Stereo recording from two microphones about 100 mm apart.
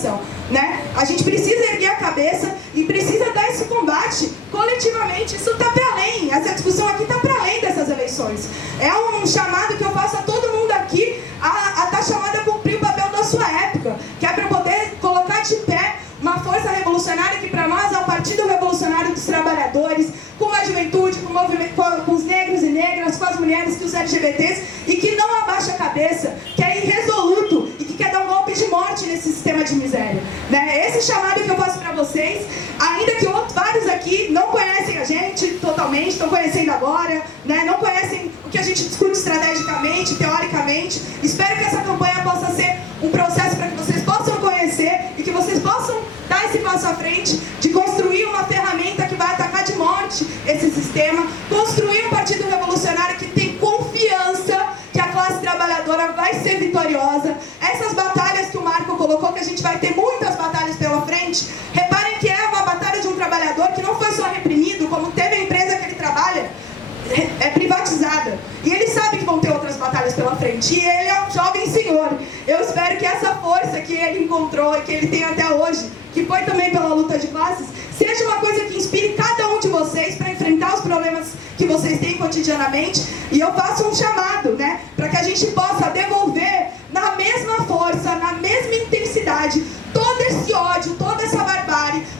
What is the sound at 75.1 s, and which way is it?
Speech, 35° right (ahead or behind).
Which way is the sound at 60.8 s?
35° right (ahead or behind).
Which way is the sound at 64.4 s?
35° right (ahead or behind).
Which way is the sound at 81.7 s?
35° right (ahead or behind).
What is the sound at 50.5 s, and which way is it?
A woman's voice, 35° right (ahead or behind).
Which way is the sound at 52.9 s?
35° right (ahead or behind).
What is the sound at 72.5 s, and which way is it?
Speech, 35° right (ahead or behind).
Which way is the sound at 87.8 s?
35° right (ahead or behind).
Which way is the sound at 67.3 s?
35° right (ahead or behind).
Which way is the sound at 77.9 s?
35° right (ahead or behind).